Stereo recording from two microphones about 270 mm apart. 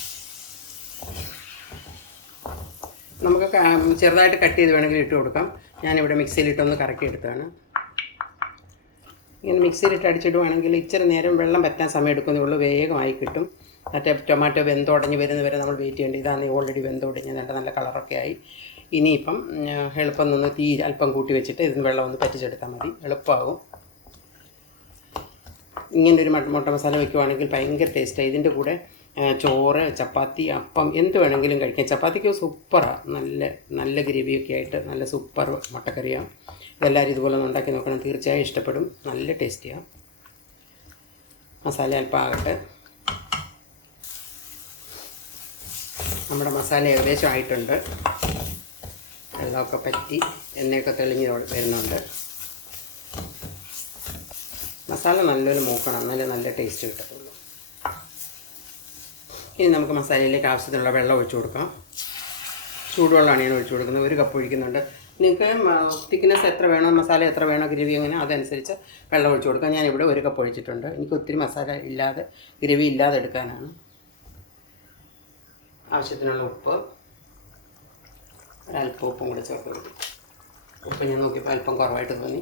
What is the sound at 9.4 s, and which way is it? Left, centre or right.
Speech, left.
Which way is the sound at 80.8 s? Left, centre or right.
Left.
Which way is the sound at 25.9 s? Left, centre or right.
Centre.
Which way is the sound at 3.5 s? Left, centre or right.
Left.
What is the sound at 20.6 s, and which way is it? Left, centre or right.
Speech, centre.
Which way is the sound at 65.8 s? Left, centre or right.
Left.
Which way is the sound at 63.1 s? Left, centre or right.
Left.